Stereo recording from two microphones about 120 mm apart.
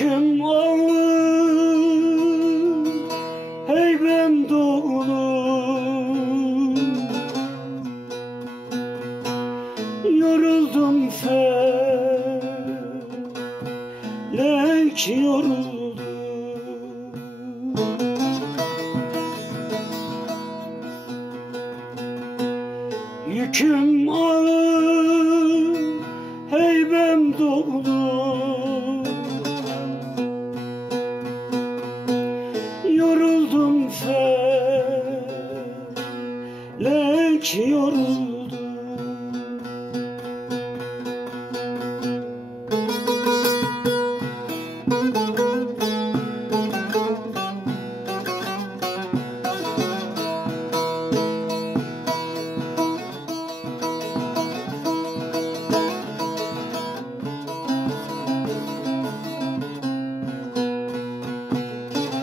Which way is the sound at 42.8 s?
30° right (ahead or behind).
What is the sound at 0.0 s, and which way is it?
Music, centre (ahead or behind).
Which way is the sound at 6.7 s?
25° right (ahead or behind).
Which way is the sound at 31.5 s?
25° right (ahead or behind).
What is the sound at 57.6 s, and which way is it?
Music, 25° right (ahead or behind).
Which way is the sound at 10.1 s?
5° left (ahead or behind).